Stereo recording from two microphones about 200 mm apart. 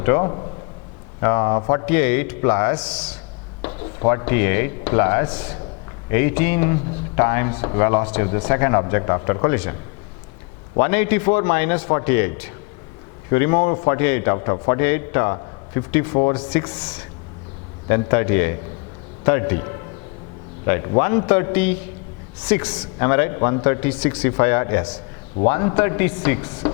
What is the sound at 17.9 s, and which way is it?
A man's voice, 15° left (ahead or behind).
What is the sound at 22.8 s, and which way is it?
A man's voice, 20° left (ahead or behind).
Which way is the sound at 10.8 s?
15° left (ahead or behind).